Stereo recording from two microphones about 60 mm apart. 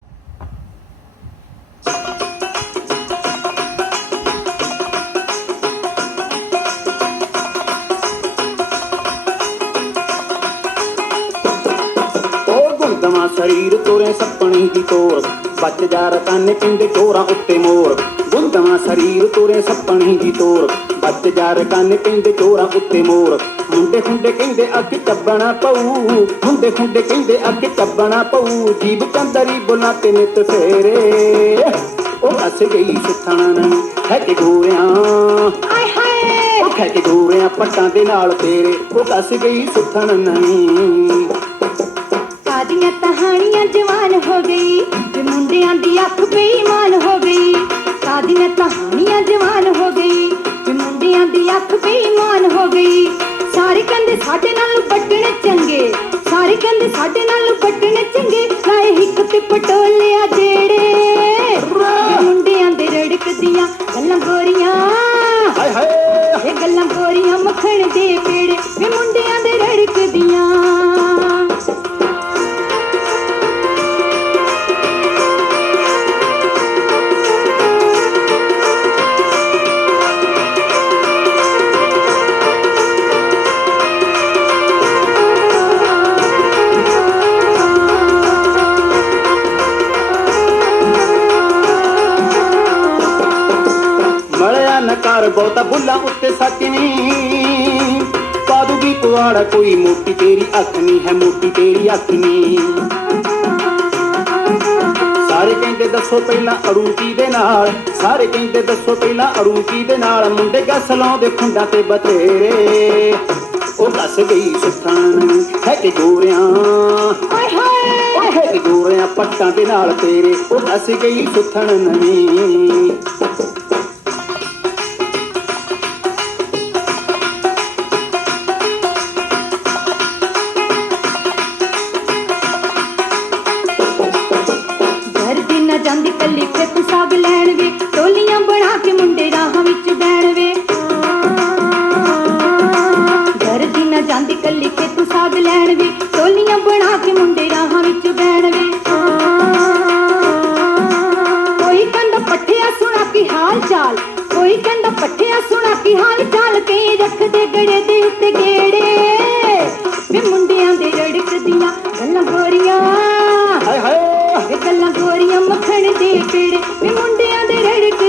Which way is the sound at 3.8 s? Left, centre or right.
Right.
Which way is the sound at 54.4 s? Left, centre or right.
Right.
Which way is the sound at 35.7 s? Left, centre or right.
Right.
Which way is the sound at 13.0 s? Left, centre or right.
Right.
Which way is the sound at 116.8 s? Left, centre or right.
Right.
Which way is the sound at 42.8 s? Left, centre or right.
Right.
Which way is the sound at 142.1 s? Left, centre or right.
Left.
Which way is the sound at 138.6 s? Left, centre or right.
Right.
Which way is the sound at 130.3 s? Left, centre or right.
Right.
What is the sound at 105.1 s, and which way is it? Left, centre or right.
Music, right.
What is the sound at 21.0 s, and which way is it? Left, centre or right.
Music, right.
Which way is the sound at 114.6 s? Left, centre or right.
Right.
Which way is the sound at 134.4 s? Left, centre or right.
Right.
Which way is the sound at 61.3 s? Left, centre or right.
Right.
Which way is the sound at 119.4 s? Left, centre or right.
Right.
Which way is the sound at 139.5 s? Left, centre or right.
Right.